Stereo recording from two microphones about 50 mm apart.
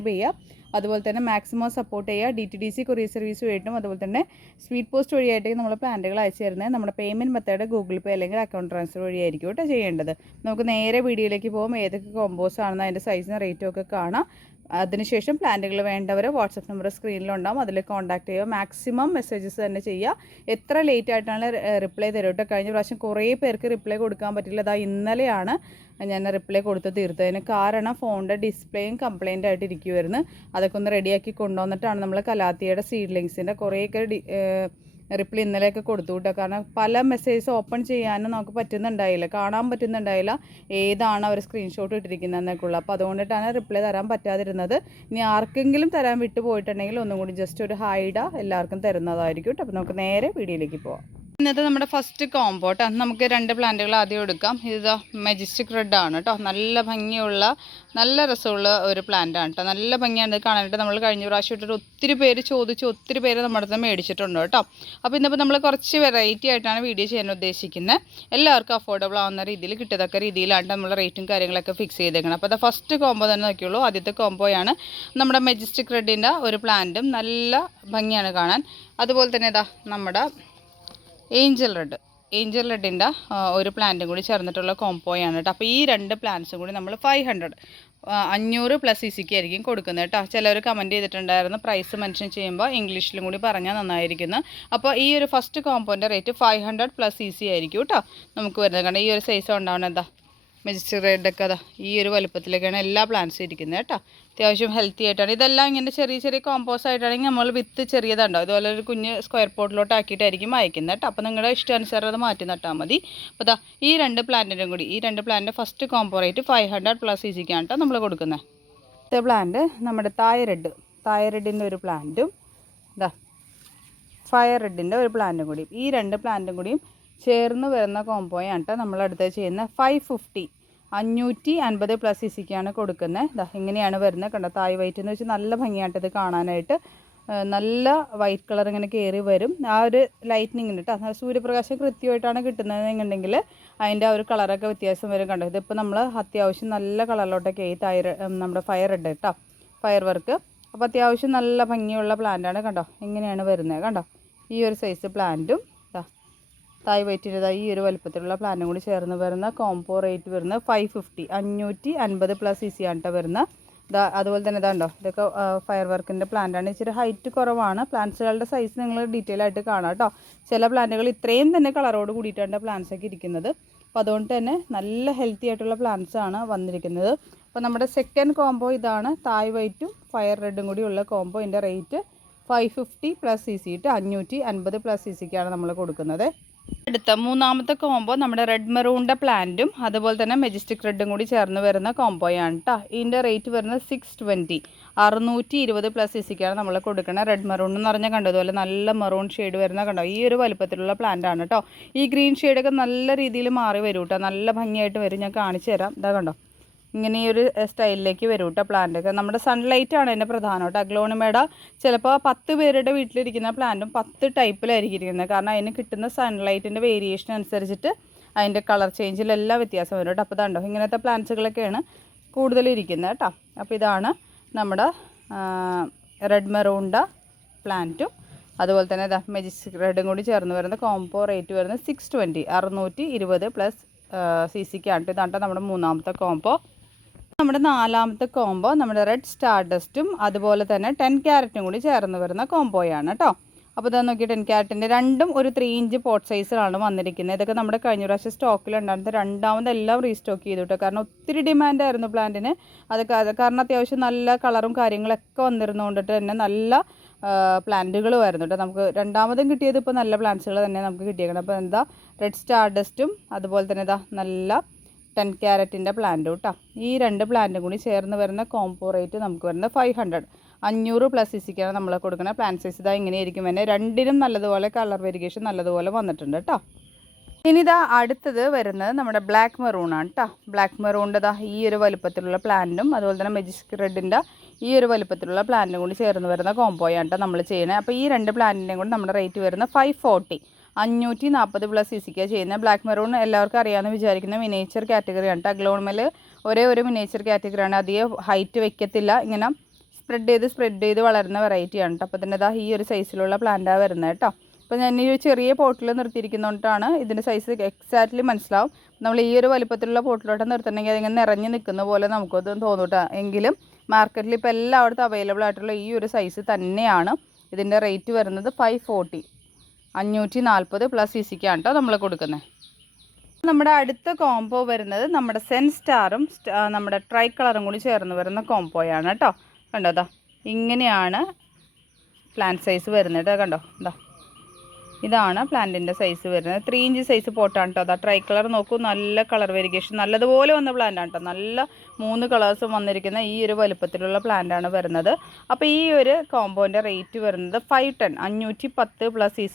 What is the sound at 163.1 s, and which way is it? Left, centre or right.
Speech, right.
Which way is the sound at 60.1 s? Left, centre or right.
Right.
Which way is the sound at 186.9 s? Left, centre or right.
Centre.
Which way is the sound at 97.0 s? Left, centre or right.
Centre.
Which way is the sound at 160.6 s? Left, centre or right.
Right.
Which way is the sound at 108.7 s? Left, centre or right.
Centre.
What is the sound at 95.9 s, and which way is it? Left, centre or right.
Speech, centre.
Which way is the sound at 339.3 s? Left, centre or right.
Right.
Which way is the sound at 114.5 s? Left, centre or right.
Centre.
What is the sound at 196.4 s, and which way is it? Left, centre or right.
Speech, right.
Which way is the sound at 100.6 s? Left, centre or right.
Right.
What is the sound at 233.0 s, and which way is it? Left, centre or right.
A woman's voice, right.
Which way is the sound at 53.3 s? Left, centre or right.
Centre.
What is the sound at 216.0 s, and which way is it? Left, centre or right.
A woman's voice, centre.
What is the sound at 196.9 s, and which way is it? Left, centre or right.
Speech, right.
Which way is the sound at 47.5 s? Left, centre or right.
Right.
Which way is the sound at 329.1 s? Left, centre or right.
Right.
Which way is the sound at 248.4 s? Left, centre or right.
Right.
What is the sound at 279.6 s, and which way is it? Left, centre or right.
Speech, centre.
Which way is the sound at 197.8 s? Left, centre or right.
Right.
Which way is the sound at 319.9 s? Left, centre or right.
Centre.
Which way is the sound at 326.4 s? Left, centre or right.
Right.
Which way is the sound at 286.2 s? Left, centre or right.
Right.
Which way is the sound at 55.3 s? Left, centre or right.
Right.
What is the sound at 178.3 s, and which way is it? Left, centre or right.
Speech, right.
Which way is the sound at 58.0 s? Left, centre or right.
Right.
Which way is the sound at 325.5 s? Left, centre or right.
Right.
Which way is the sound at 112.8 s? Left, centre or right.
Centre.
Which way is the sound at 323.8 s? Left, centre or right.
Right.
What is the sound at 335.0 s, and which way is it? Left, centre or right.
A woman's voice, right.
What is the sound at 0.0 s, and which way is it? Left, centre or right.
A woman's voice, right.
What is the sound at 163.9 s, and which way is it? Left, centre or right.
Speech, right.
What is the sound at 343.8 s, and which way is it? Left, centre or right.
Speech, right.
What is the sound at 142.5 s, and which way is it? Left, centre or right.
A woman's voice, right.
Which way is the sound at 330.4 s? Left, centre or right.
Right.